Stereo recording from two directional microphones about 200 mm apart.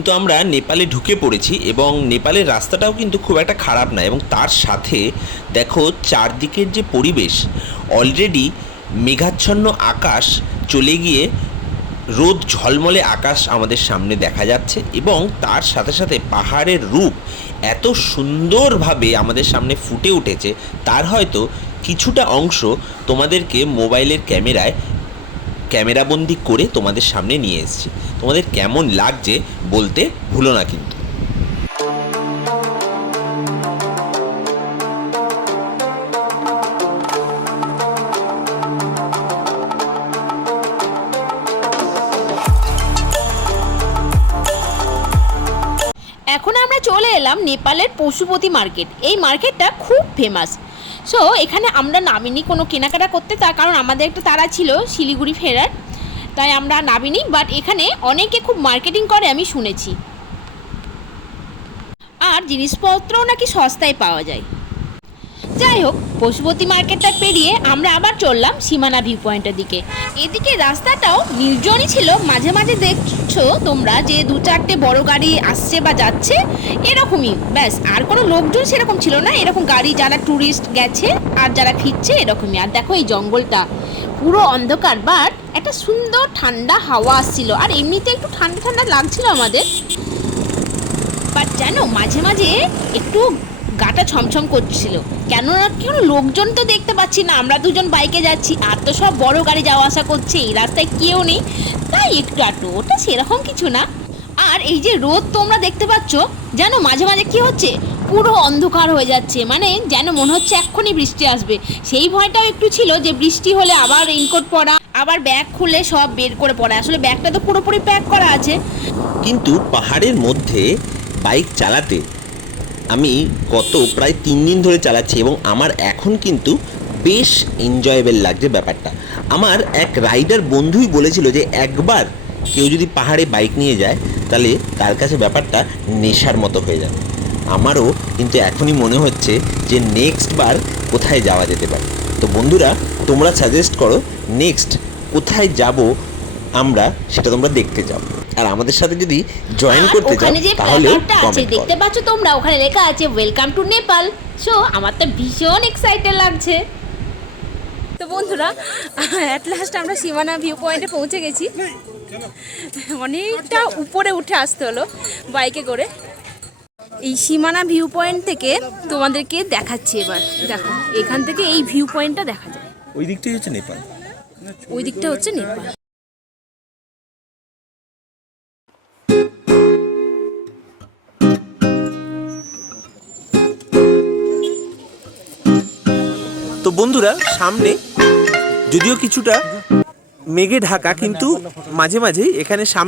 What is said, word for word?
কিন্তু আমরা নেপালে ঢুকে পড়েছি এবং নেপালের রাস্তাটাও কিন্তু খুব একটা খারাপ না। এবং তার সাথে দেখো চারদিকের যে পরিবেশ, অলরেডি মেঘাচ্ছন্ন আকাশ চলে গিয়ে রোদ ঝলমলে আকাশ আমাদের সামনে দেখা যাচ্ছে এবং তার সাথে সাথে পাহাড়ের রূপ এত সুন্দরভাবে আমাদের সামনে ফুটে উঠেছে, তার হয়তো কিছুটা অংশ তোমাদেরকে মোবাইলের ক্যামেরায় ক্যামেরাবন্দি করে তোমাদের সামনে নিয়ে এসেছি। তোমাদের কেমন লাগছে বলতে ভুলো না কিন্তু। এখন আমরা চলে এলাম নেপালের পশুপতি মার্কেট। এই মার্কেটটা খুব ফেমাস। সো এখানে আমরা নামিনি কোনো কেনাকাটা করতে, তার কারণ আমাদের একটা তাড়া ছিল শিলিগুড়ি ফেরার, তাই আমরা নামিনি। বাট এখানে অনেকে খুব মার্কেটিং করে আমি শুনেছি, আর জিনিসপত্রও নাকি সস্তায় পাওয়া যায়। যাই হোক, পশুপতি মার্কেটটা পেরিয়ে আমরা আবার চললাম সীমানা ভিউ পয়েন্টের দিকে। এদিকে রাস্তাটাও নির্জনই ছিল, মাঝে মাঝে দেখছো তোমরা যে দু চারটে বড় গাড়ি আসছে বা যাচ্ছে, এরকমই ব্যাস। আর কোনো লোকজন সেরকম ছিল না, এরকম গাড়ি যারা ট্যুরিস্ট গেছে আর যারা ফিরছে এরকমই। আর দেখো এই জঙ্গলটা পুরো অন্ধকার, বাট একটা সুন্দর ঠান্ডা হাওয়া আসছিল, আর এমনিতে একটু ঠান্ডা ঠান্ডা লাগছিল আমাদের। বাট জানো মাঝে মাঝে একটু গাটা ছমছম করছিল, কেননা কেন লোকজন তো দেখতে পাচ্ছি না, আমরা দুজন বাইকে যাচ্ছি আর তো সব বড় গাড়ি যাওয়া আসা করছে, এই রাস্তায় কেউ নেই, তাই একটু আটু, ওটা সেরকম কিছু না। আর এই যে রোদ তোমরা দেখতে পাচ্ছ, জানো মাঝে মাঝে কি হচ্ছে, পুরো অন্ধকার হয়ে যাচ্ছে, মানে যেন মনে হচ্ছে এক্ষুনি বৃষ্টি আসবে। সেই ভয়টাও একটু ছিল যে বৃষ্টি হলে আবার রেইনকোট পরা, আবার ব্যাগ খুলে সব বের করে পড়া। আসলে ব্যাগটা তো পুরোপুরি প্যাক করা আছে। কিন্তু পাহাড়ের মধ্যে বাইক চালাতে আমি গত প্রায় তিন দিন ধরে চালাচ্ছি এবং আমার এখন কিন্তু বেশ এনজয়েবল লাগছে ব্যাপারটা। আমার এক রাইডার বন্ধুই বলেছিল যে একবার কেউ যদি পাহাড়ে বাইক নিয়ে যায় তাহলে তার কাছে ব্যাপারটা নেশার মতো হয়ে যাবে। আমারও কিন্তু এখনই মনে হচ্ছে যে নেক্সট বার কোথায় যাওয়া যেতে পারে। তো বন্ধুরা, তোমরা সাজেস্ট করো নেক্সট কোথায় যাব আমরা, সেটা তোমরা দেখতে যাও। আর আমাদের সাথে যদি জয়েন করতে চাও তাহলে কমেন্ট করো। দেখতে পাচ্ছ তোমরা ওখানে লেখা আছে ওয়েলকাম টু নেপাল। সো আমার তো ভীষণ এক্সাইটেড লাগছে। তো বন্ধুরা, অ্যাট লাস্ট আমরা সীমানা ভিউ পয়েন্টে পৌঁছে গেছি। অনেকটা উপরে উঠে আসতে হলো বাইকে করে। এই সীমানা ভিউ পয়েন্ট থেকে তোমাদেরকে দেখাচ্ছি এবার। দেখো এখান থেকে এই ভিউ পয়েন্টটা দেখা যায়। ওই দিকটাই হচ্ছে নেপাল, ওই দিকটা হচ্ছে নেপাল। তো বন্ধুরা, সামনে যদিও কিছুটা মেঘে ঢাকা, কিন্তু মাঝে মাঝেই এখানে সামনে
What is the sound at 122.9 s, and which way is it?
A woman's voice, 40° left (ahead or behind).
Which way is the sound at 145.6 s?
30° left (ahead or behind).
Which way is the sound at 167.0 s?
Centre (ahead or behind).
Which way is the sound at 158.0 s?
Centre (ahead or behind).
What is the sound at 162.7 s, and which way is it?
Speech, centre (ahead or behind).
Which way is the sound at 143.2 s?
30° left (ahead or behind).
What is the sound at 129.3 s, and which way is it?
Speech, 40° left (ahead or behind).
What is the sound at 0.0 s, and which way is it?
Speech, 40° left (ahead or behind).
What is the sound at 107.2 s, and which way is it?
A woman's voice, 35° left (ahead or behind).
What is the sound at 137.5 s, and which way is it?
Speech, 35° left (ahead or behind).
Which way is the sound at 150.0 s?
30° left (ahead or behind).